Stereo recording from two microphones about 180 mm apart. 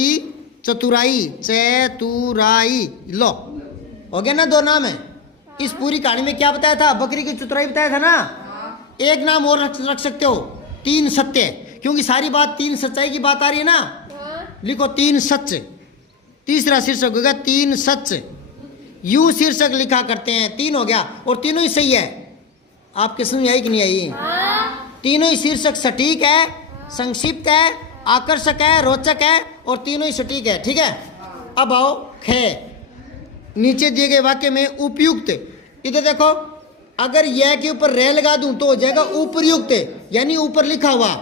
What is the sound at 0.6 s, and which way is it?
Speech, 55° left (ahead or behind).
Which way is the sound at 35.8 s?
35° left (ahead or behind).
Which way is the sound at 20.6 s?
30° left (ahead or behind).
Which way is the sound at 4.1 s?
30° left (ahead or behind).